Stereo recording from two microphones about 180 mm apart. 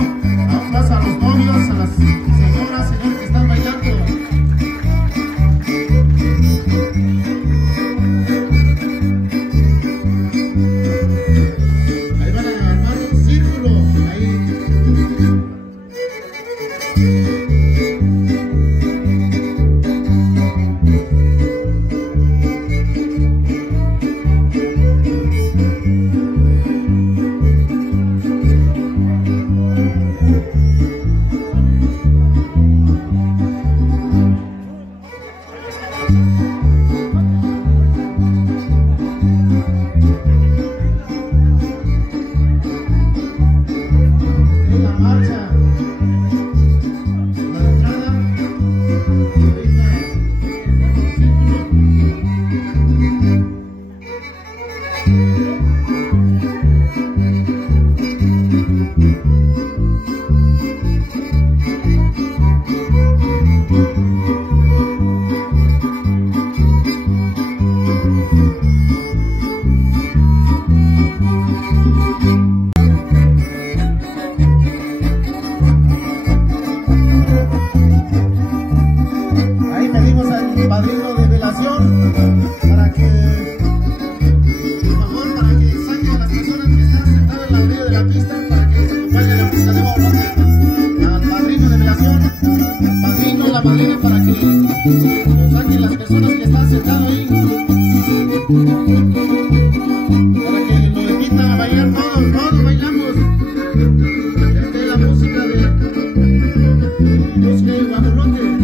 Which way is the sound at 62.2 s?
40° left (ahead or behind).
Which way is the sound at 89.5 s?
15° left (ahead or behind).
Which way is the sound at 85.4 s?
15° left (ahead or behind).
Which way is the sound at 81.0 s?
15° right (ahead or behind).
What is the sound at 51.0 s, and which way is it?
Music, 50° left (ahead or behind).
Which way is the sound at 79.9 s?
15° left (ahead or behind).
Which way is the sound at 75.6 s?
10° right (ahead or behind).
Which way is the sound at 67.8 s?
25° left (ahead or behind).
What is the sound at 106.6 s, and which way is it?
Music, 40° left (ahead or behind).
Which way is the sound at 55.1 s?
60° left (ahead or behind).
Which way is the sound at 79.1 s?
15° right (ahead or behind).